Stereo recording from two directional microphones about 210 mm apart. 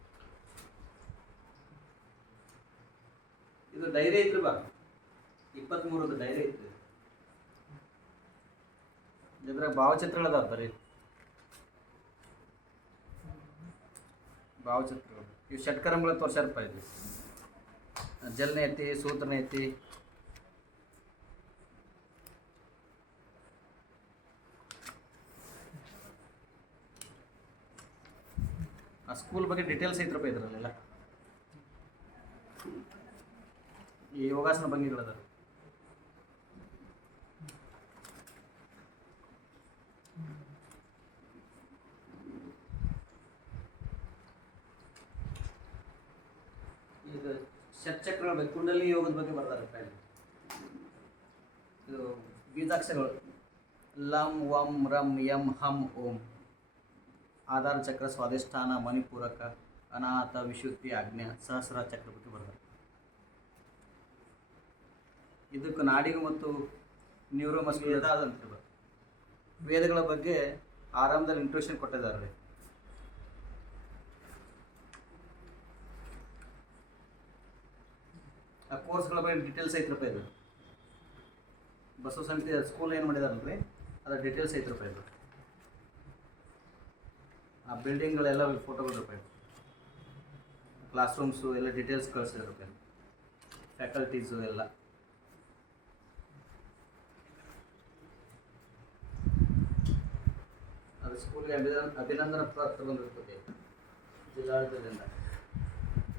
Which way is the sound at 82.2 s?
15° right (ahead or behind).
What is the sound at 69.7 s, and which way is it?
A man's voice, 15° right (ahead or behind).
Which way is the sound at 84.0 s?
15° right (ahead or behind).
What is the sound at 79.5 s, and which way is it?
A man's voice, 15° right (ahead or behind).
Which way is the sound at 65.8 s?
10° right (ahead or behind).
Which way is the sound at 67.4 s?
15° right (ahead or behind).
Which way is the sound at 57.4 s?
15° right (ahead or behind).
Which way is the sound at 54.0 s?
15° right (ahead or behind).